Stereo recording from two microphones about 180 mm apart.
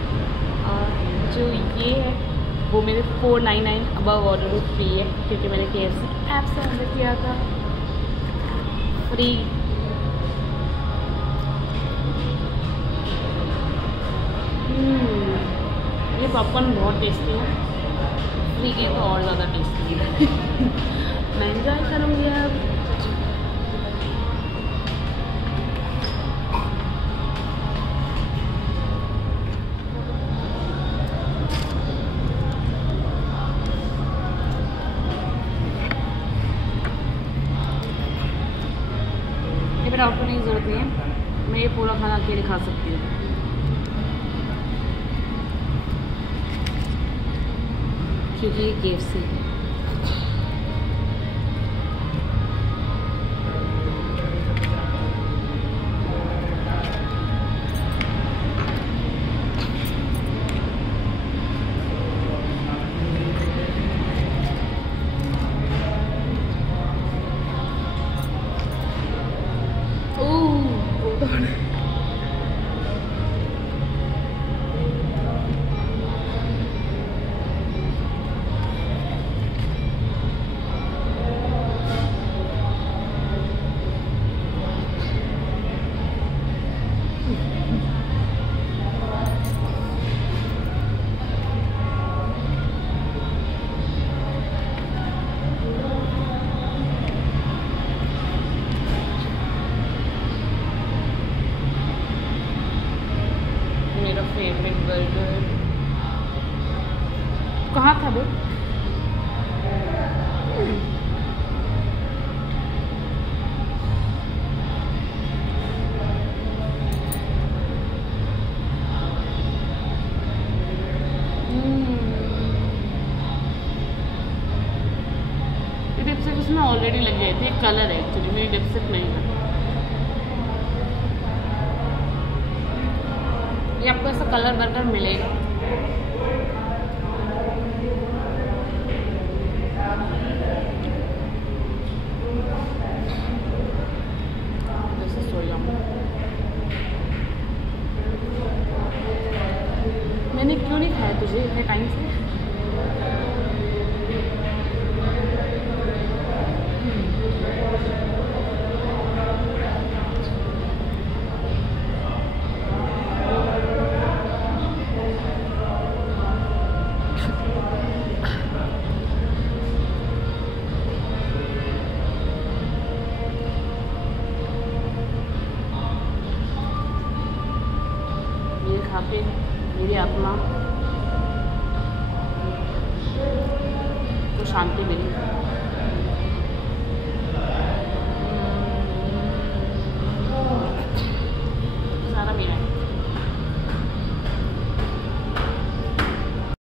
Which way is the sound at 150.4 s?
20° right (ahead or behind).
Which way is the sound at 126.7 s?
20° right (ahead or behind).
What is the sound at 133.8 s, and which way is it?
A woman's voice, 30° right (ahead or behind).